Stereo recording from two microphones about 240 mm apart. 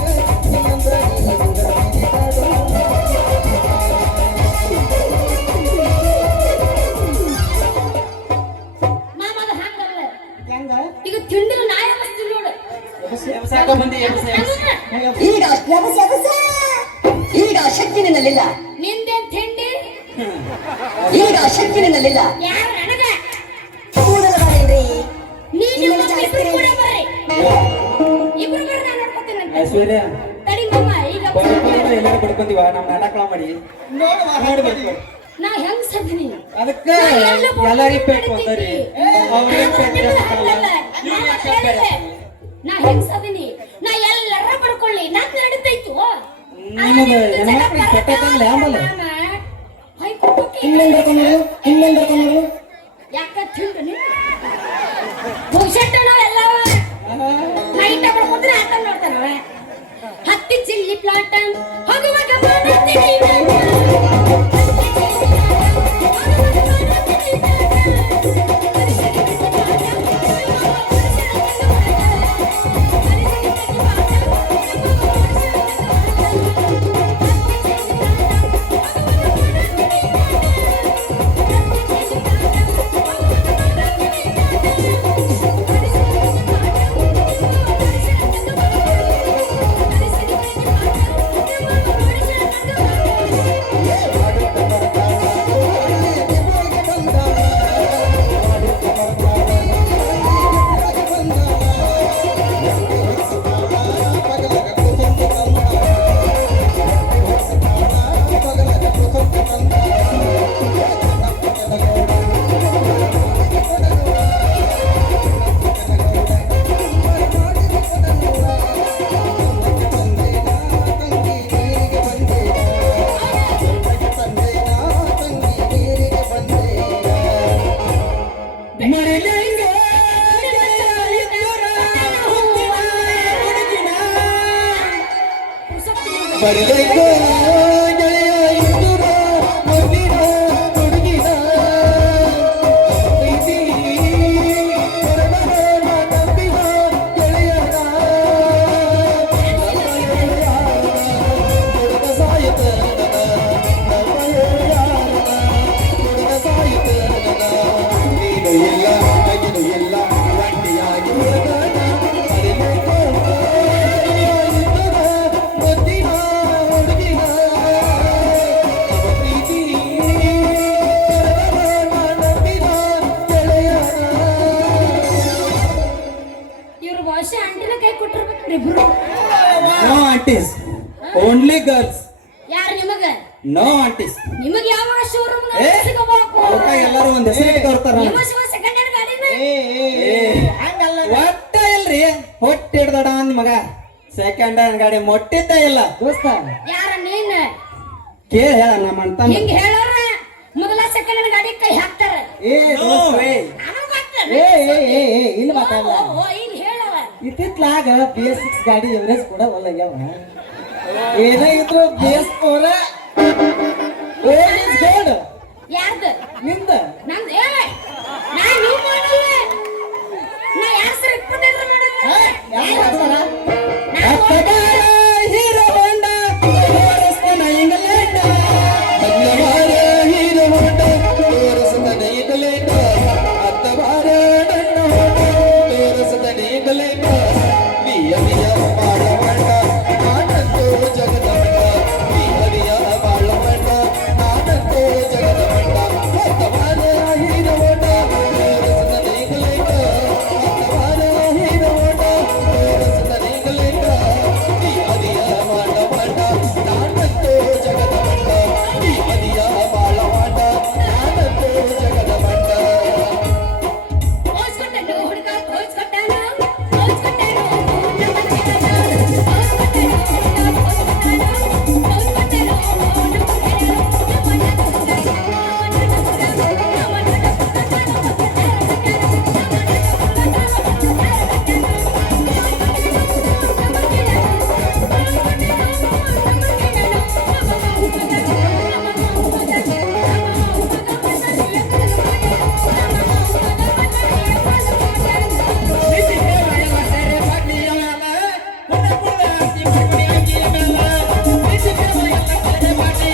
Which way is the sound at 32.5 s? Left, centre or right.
Left.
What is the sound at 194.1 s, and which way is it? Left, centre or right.
Speech, left.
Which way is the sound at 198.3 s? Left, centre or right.
Left.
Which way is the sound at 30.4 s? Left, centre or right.
Left.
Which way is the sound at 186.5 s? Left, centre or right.
Left.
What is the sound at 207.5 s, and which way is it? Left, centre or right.
Speech, left.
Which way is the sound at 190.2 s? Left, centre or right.
Left.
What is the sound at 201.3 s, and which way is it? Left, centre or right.
A woman's voice, left.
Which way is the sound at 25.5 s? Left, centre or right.
Left.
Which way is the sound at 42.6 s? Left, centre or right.
Left.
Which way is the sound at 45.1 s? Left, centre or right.
Left.